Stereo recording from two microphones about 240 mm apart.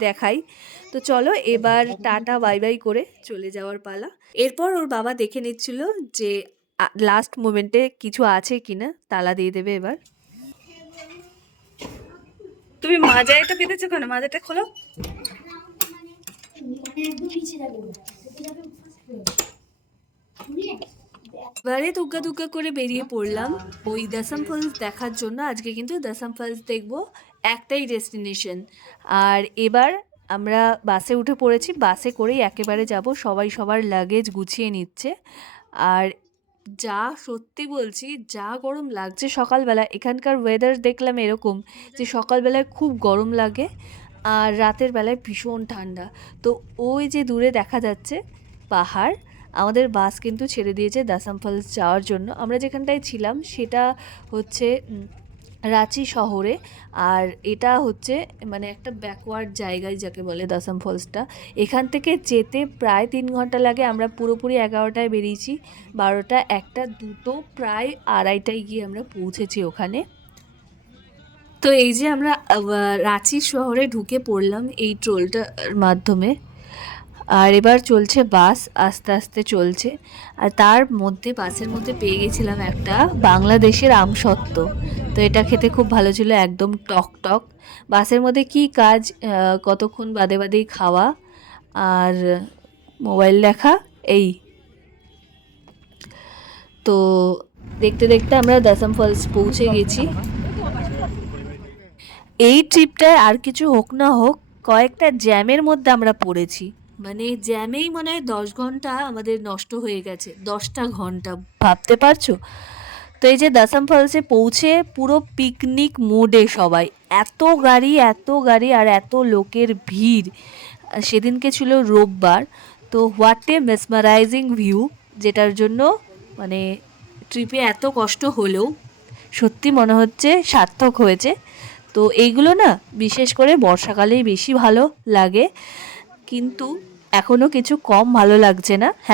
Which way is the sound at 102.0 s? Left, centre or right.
Right.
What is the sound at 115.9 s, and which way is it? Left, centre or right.
Speech, right.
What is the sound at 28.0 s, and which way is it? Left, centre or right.
Speech, right.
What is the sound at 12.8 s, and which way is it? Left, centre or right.
Speech, centre.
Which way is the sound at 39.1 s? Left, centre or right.
Right.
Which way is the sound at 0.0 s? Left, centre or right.
Right.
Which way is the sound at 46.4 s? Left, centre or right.
Right.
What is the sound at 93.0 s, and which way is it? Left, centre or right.
Speech, right.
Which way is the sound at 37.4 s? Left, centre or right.
Right.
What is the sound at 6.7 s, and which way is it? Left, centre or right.
A woman's voice, right.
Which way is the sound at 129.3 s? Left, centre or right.
Right.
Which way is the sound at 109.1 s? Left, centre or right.
Centre.